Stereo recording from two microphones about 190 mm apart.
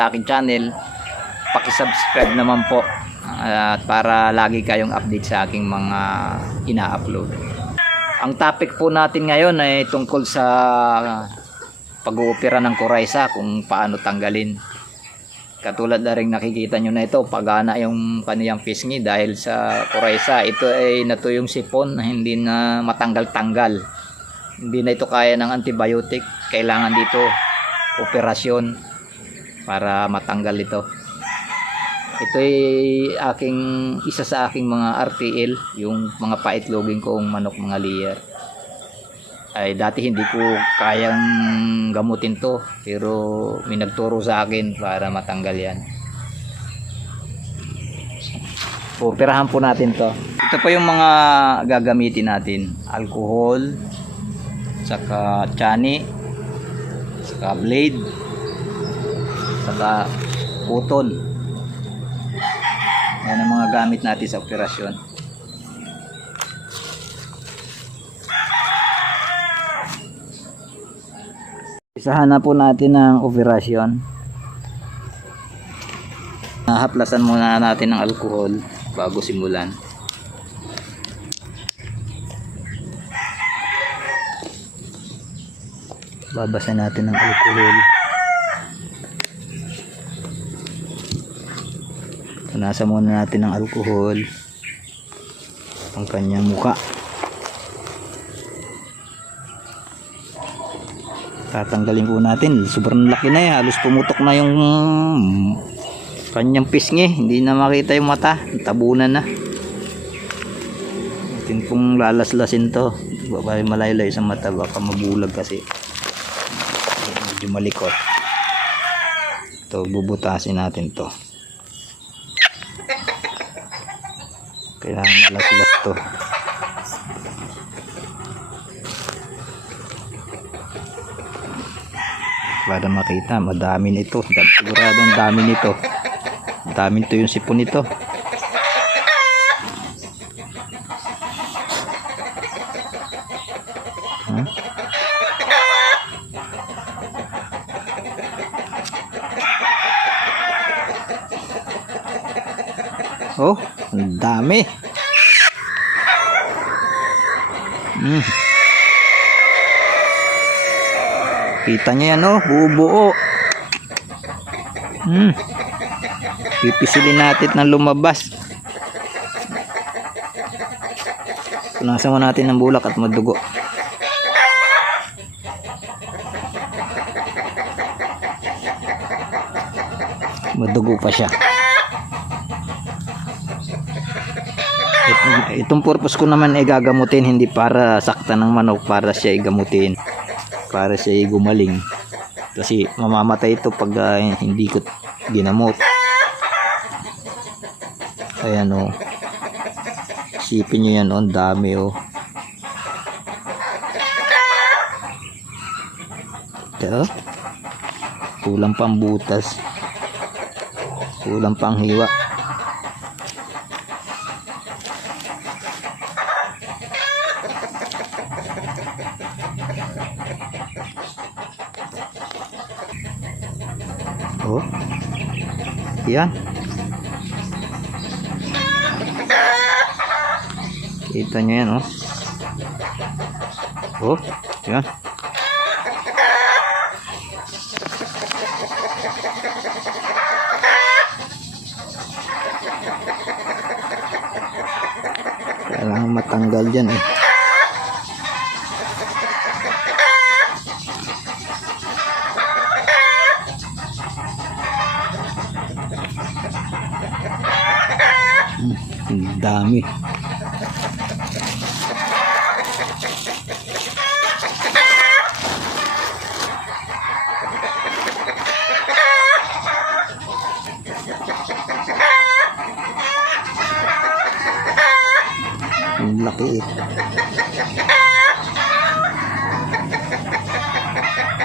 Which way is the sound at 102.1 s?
35° right (ahead or behind).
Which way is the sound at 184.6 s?
70° right (ahead or behind).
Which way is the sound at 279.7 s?
70° right (ahead or behind).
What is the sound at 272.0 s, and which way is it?
Chicken, 70° right (ahead or behind).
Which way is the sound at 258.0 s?
70° right (ahead or behind).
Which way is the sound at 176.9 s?
65° right (ahead or behind).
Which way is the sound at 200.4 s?
20° right (ahead or behind).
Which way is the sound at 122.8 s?
65° right (ahead or behind).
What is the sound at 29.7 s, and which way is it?
Speech, 5° right (ahead or behind).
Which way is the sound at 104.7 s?
15° right (ahead or behind).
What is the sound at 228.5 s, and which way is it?
Chicken, 70° right (ahead or behind).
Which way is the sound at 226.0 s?
15° right (ahead or behind).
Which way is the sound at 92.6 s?
Centre (ahead or behind).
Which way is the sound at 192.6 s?
30° right (ahead or behind).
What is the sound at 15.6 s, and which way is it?
A man's voice, 5° right (ahead or behind).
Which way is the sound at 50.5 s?
Centre (ahead or behind).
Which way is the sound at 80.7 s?
30° right (ahead or behind).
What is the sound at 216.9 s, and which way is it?
Chicken, 70° right (ahead or behind).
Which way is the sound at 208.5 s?
30° right (ahead or behind).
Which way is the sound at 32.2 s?
5° right (ahead or behind).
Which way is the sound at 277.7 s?
70° right (ahead or behind).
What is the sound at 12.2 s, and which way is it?
A man's voice, centre (ahead or behind).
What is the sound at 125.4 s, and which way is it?
Speech, 65° right (ahead or behind).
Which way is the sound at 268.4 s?
70° right (ahead or behind).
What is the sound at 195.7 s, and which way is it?
Chicken, 75° right (ahead or behind).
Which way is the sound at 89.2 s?
10° left (ahead or behind).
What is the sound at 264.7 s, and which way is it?
Chicken, 70° right (ahead or behind).